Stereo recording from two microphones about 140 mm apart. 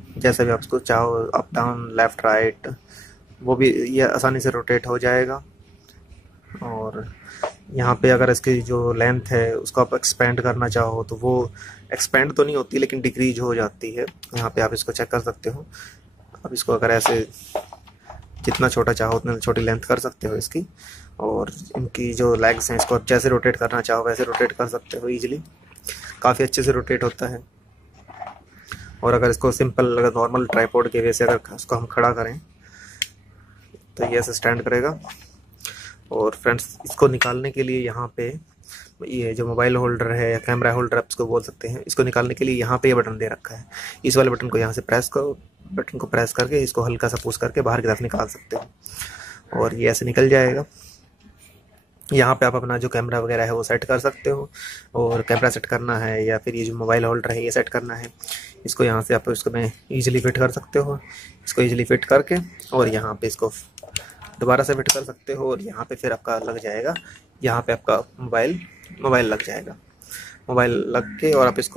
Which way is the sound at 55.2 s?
25° left (ahead or behind).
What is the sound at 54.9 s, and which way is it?
Speech, 10° left (ahead or behind).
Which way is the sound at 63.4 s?
10° left (ahead or behind).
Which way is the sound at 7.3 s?
25° left (ahead or behind).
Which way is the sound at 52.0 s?
25° left (ahead or behind).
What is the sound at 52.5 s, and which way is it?
Speech, 10° left (ahead or behind).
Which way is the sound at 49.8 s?
20° left (ahead or behind).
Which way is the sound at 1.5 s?
20° left (ahead or behind).